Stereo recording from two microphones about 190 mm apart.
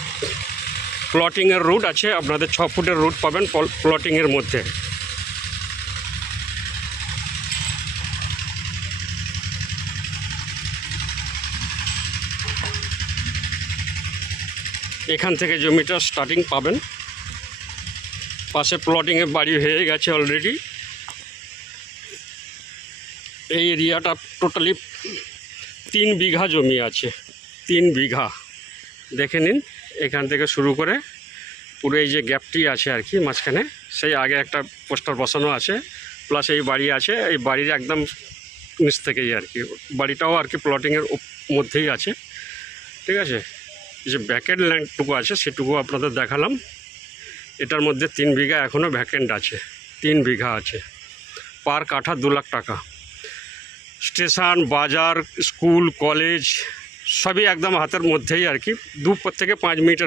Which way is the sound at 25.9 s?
30° left (ahead or behind).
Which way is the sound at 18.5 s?
25° left (ahead or behind).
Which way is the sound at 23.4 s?
25° left (ahead or behind).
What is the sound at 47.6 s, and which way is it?
Speech, 15° left (ahead or behind).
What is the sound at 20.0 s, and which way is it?
Speech, 15° left (ahead or behind).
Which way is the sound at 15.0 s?
20° left (ahead or behind).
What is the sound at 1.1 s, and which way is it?
Speech, 10° left (ahead or behind).